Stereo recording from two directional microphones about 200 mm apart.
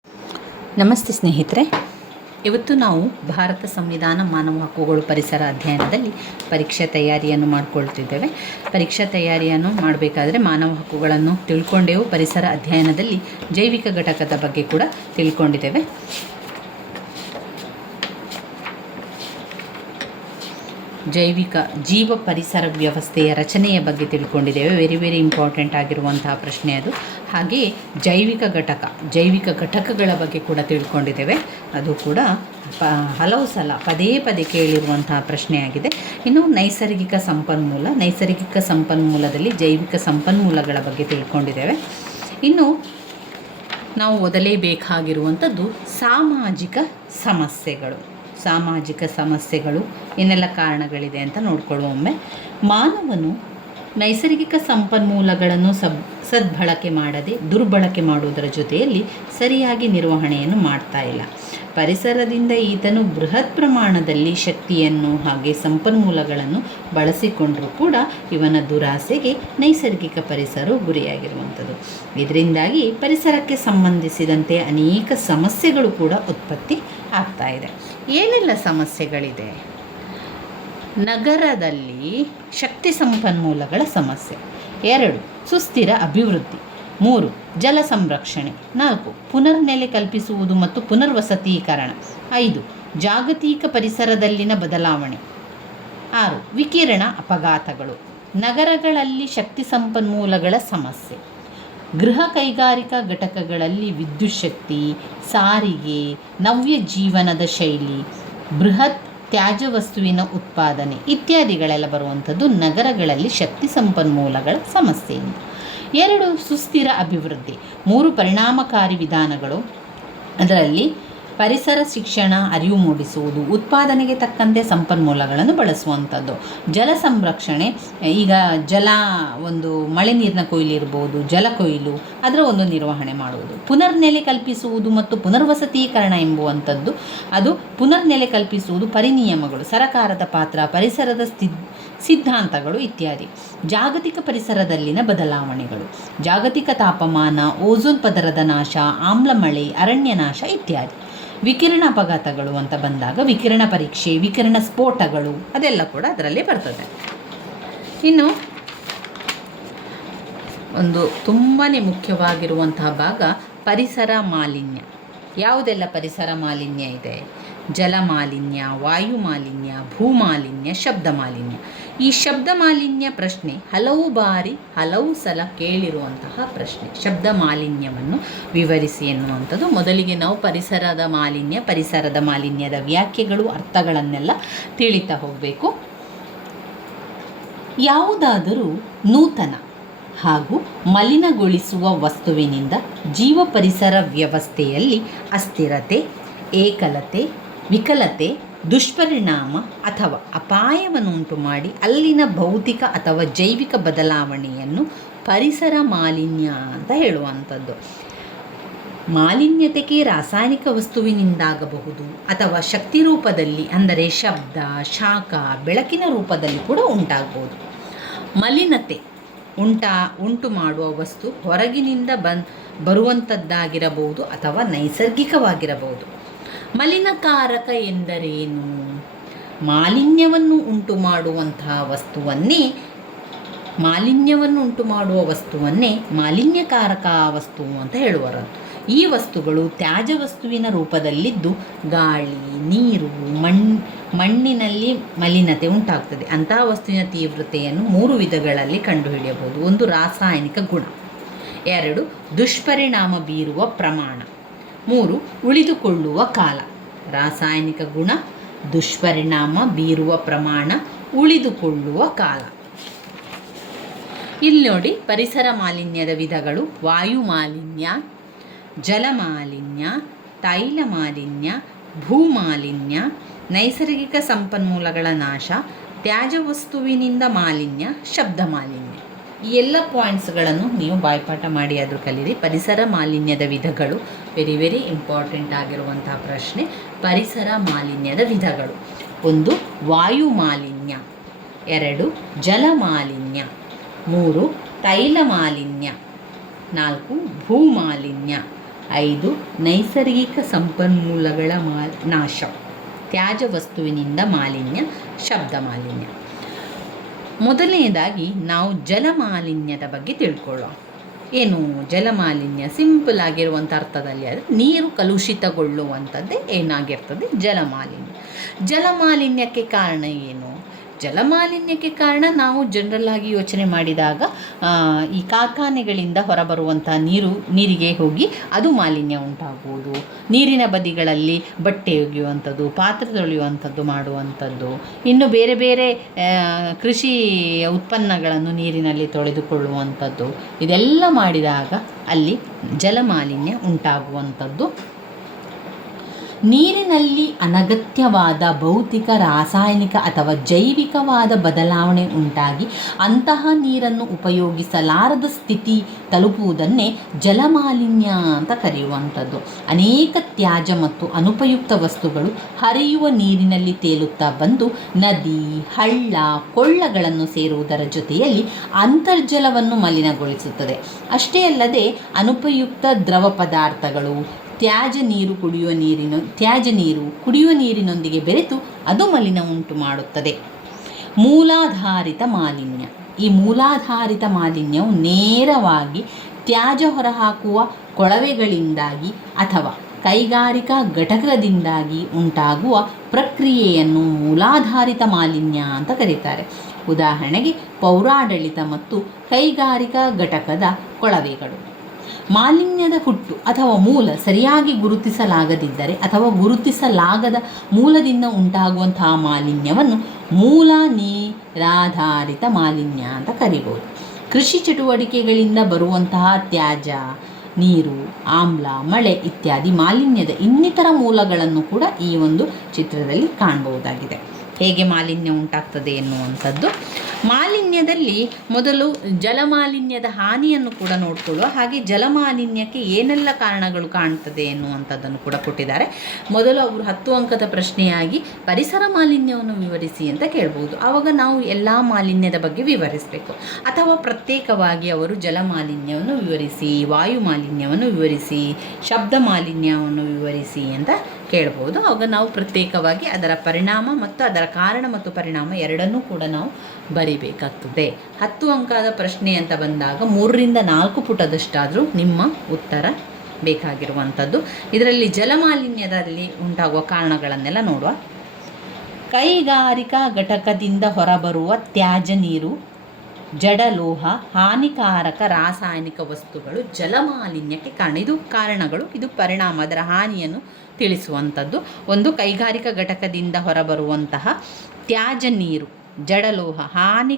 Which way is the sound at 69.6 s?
35° right (ahead or behind).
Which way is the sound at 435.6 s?
50° right (ahead or behind).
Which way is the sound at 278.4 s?
50° right (ahead or behind).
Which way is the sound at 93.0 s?
35° right (ahead or behind).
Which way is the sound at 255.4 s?
40° right (ahead or behind).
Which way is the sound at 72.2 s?
40° right (ahead or behind).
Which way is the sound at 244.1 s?
40° right (ahead or behind).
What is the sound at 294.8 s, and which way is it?
A woman's voice, 40° right (ahead or behind).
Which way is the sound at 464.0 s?
50° right (ahead or behind).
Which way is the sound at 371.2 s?
25° right (ahead or behind).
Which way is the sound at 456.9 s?
55° right (ahead or behind).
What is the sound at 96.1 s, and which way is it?
A woman's voice, 35° right (ahead or behind).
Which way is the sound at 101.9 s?
30° right (ahead or behind).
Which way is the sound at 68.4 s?
35° right (ahead or behind).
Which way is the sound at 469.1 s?
30° right (ahead or behind).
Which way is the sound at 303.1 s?
45° right (ahead or behind).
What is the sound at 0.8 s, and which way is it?
A woman's voice, 15° right (ahead or behind).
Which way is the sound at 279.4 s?
50° right (ahead or behind).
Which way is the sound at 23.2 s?
45° right (ahead or behind).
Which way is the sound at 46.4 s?
45° right (ahead or behind).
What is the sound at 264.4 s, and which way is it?
A woman's voice, 55° right (ahead or behind).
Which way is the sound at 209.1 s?
40° right (ahead or behind).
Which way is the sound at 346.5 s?
20° right (ahead or behind).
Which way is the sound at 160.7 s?
55° right (ahead or behind).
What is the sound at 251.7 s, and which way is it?
Speech, 55° right (ahead or behind).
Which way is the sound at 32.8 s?
40° right (ahead or behind).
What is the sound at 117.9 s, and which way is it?
A woman's voice, 30° right (ahead or behind).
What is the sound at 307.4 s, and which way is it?
A woman's voice, 55° right (ahead or behind).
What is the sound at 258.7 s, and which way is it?
A woman's voice, 30° right (ahead or behind).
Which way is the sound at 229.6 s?
40° right (ahead or behind).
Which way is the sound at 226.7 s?
55° right (ahead or behind).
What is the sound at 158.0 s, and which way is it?
A woman's voice, 55° right (ahead or behind).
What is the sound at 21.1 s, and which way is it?
A woman's voice, 50° right (ahead or behind).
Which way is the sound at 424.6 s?
35° right (ahead or behind).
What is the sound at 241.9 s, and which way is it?
Speech, 55° right (ahead or behind).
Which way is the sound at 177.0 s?
55° right (ahead or behind).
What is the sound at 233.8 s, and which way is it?
A woman's voice, 40° right (ahead or behind).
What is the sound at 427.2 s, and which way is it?
A woman's voice, 45° right (ahead or behind).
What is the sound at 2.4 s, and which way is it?
Speech, 55° right (ahead or behind).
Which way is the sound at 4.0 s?
60° right (ahead or behind).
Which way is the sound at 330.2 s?
30° right (ahead or behind).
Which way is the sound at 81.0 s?
55° right (ahead or behind).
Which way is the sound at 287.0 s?
55° right (ahead or behind).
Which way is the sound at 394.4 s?
20° right (ahead or behind).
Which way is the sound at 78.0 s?
55° right (ahead or behind).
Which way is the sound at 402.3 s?
25° right (ahead or behind).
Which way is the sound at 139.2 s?
30° right (ahead or behind).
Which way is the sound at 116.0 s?
30° right (ahead or behind).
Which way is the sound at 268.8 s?
45° right (ahead or behind).